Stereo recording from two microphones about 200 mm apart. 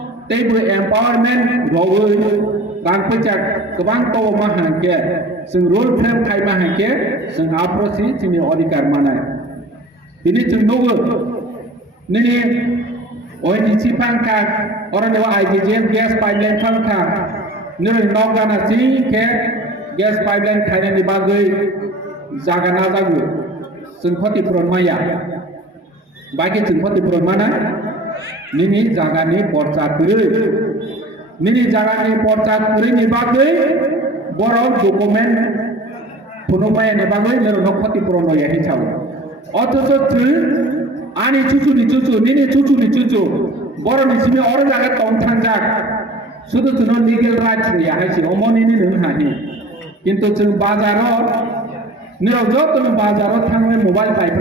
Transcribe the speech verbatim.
Table empowerment goal dan pecah kebang to mahangke sing role frame kai mahangke sing aprosi sini odikar mana ini cendogo ni O N G C pangka orang dewa I G J gas pipeline pangka ni noga nasi ke gas pipeline kai ni bagai jaga na jagu sing khoti puron maya bagi sing khoti puron mana Nini jagani porcat puri, nini jagani porcat puri ni bagai borok dokumen punupaya ni bagai meru nokoti purono ya hicau. Otoso tu ani cucu ni cucu, nini cucu ni cucu, borok ni sini orang jaga tong tanjak, sudah tu non legal rights ya hisi, omon ini nunghani. Kintu tu bazaro, nero jauh tu bazaro thangwe mobile pipe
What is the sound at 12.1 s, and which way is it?
A man's voice, 65° right (ahead or behind).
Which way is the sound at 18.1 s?
65° right (ahead or behind).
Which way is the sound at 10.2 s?
65° right (ahead or behind).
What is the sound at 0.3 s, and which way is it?
A man's voice, 60° right (ahead or behind).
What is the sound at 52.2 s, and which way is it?
A man's voice, 60° right (ahead or behind).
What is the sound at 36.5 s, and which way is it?
A man's voice, 65° right (ahead or behind).